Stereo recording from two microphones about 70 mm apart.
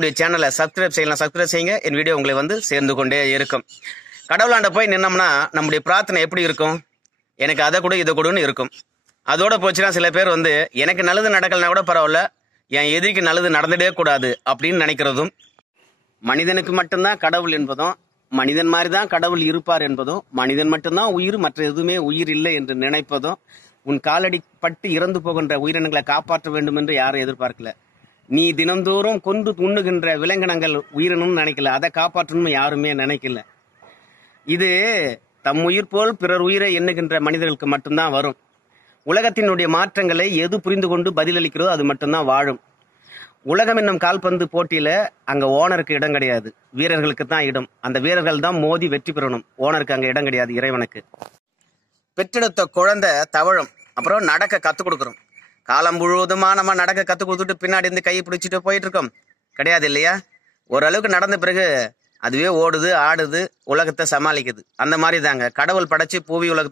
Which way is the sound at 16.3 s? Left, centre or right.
Left.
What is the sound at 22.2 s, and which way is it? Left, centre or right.
A man's voice, left.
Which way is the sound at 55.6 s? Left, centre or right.
Centre.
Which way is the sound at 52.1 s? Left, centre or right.
Centre.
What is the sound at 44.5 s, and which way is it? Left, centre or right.
Speech, left.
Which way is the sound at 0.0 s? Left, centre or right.
Centre.